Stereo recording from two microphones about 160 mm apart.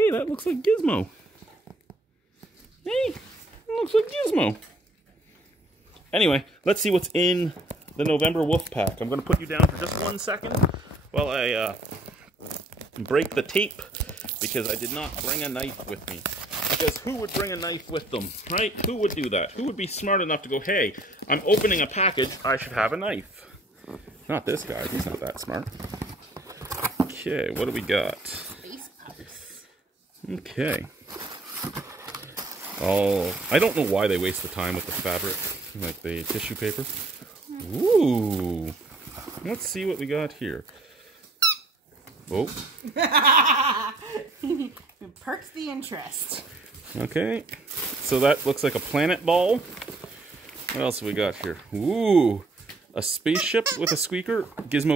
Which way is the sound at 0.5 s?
5° left (ahead or behind).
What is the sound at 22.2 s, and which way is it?
Speech, 20° left (ahead or behind).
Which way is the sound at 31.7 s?
15° right (ahead or behind).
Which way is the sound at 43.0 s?
80° right.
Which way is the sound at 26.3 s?
20° right (ahead or behind).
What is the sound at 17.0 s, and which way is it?
Speech, 20° left (ahead or behind).